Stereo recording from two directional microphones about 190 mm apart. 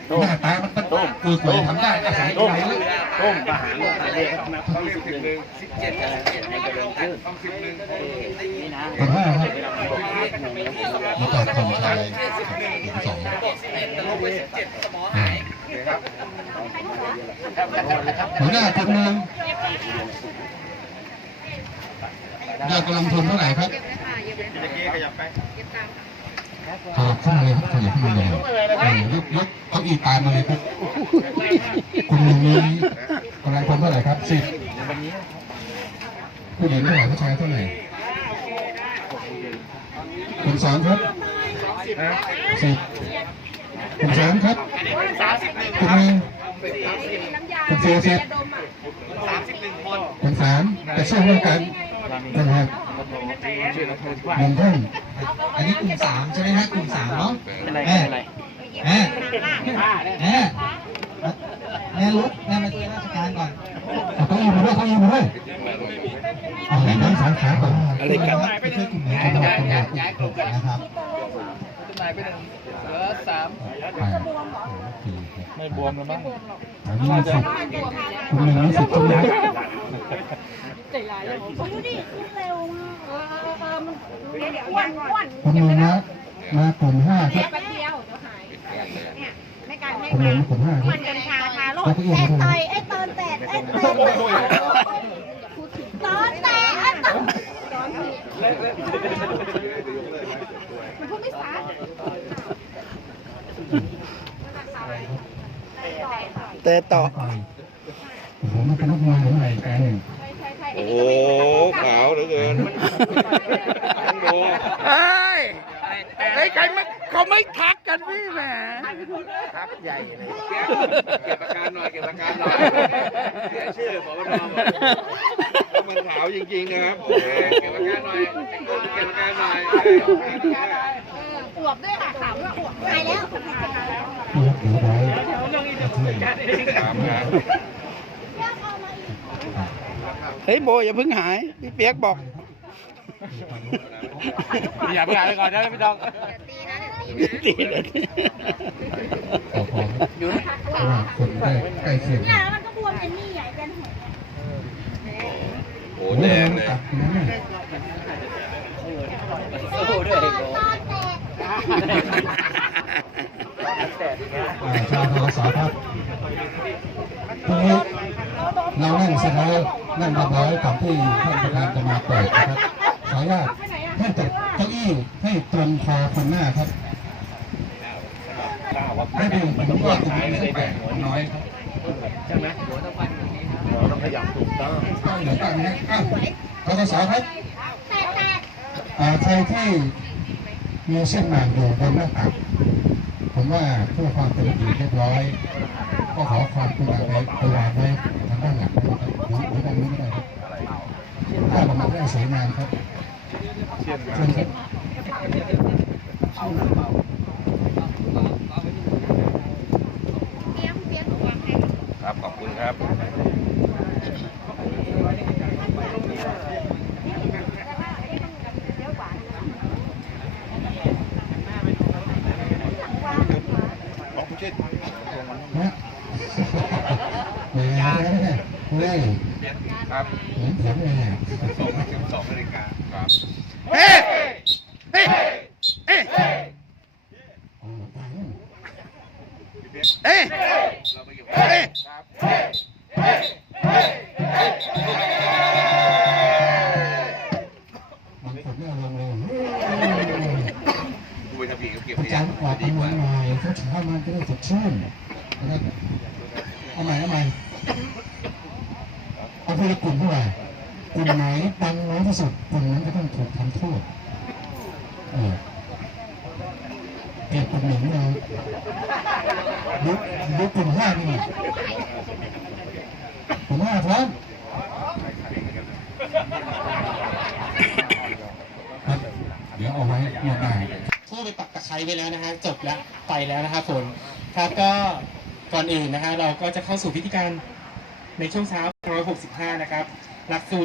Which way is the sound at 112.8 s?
35° right (ahead or behind).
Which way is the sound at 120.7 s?
30° right (ahead or behind).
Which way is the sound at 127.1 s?
30° right (ahead or behind).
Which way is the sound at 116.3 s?
15° right (ahead or behind).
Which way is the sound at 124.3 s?
10° right (ahead or behind).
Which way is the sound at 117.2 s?
30° right (ahead or behind).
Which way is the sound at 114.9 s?
15° right (ahead or behind).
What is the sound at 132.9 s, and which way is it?
Speech, 15° right (ahead or behind).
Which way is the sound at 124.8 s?
25° right (ahead or behind).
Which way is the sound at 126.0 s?
45° left (ahead or behind).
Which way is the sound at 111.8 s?
50° left (ahead or behind).